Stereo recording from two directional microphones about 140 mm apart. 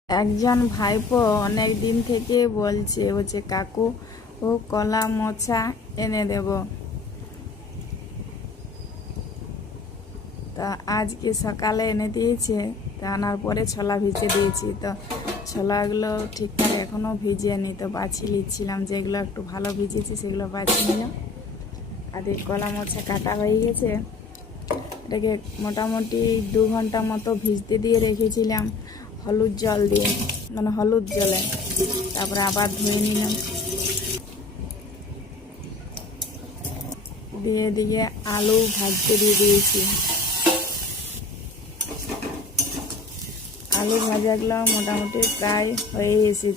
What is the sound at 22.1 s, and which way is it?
Speech, 20° left (ahead or behind).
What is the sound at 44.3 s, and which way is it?
Speech, 20° left (ahead or behind).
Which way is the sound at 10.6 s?
25° left (ahead or behind).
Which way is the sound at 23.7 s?
15° left (ahead or behind).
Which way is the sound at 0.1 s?
25° left (ahead or behind).